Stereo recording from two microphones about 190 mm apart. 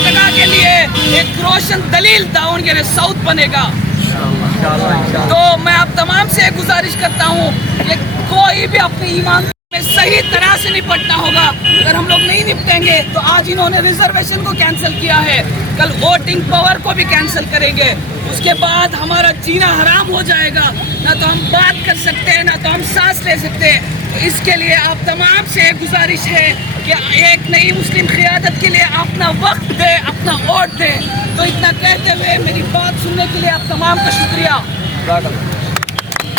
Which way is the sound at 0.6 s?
Centre (ahead or behind).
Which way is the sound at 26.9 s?
30° right (ahead or behind).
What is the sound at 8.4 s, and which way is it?
Speech, centre (ahead or behind).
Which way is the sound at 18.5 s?
30° right (ahead or behind).